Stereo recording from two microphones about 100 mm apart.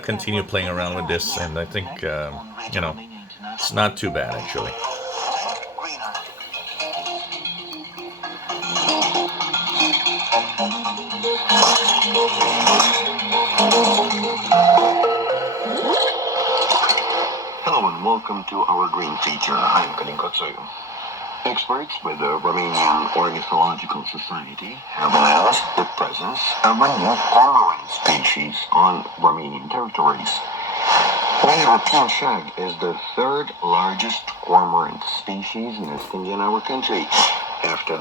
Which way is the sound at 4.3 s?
30° right (ahead or behind).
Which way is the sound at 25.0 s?
30° right (ahead or behind).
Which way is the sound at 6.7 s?
30° right (ahead or behind).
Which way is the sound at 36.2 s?
30° right (ahead or behind).